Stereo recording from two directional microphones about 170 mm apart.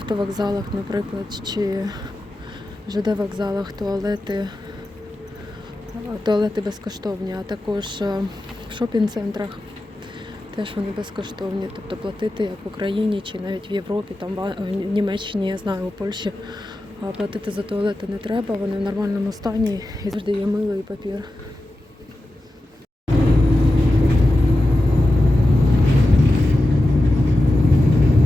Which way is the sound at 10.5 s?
25° right (ahead or behind).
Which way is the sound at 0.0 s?
25° right (ahead or behind).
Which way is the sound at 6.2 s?
25° right (ahead or behind).